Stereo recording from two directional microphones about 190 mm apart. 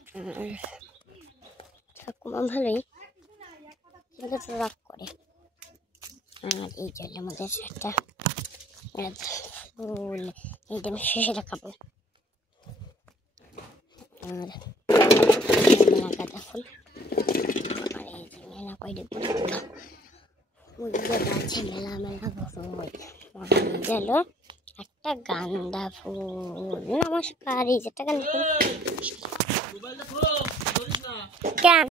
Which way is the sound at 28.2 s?
45° right (ahead or behind).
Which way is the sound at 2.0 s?
10° left (ahead or behind).